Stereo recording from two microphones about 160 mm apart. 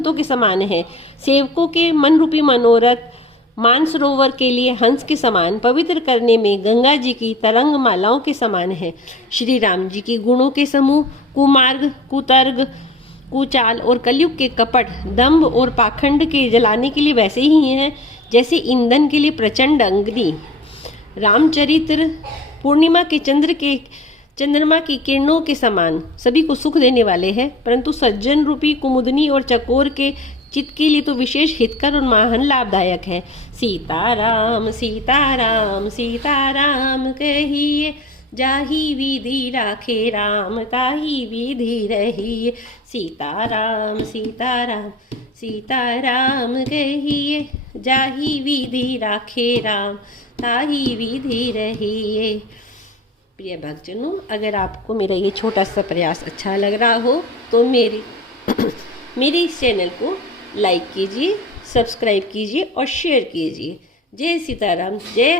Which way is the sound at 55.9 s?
55° left (ahead or behind).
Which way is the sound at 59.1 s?
45° left (ahead or behind).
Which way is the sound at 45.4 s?
55° left (ahead or behind).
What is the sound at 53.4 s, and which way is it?
A woman's voice, 60° left (ahead or behind).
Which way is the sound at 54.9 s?
35° left (ahead or behind).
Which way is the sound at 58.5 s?
60° left (ahead or behind).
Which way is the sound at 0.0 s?
35° left (ahead or behind).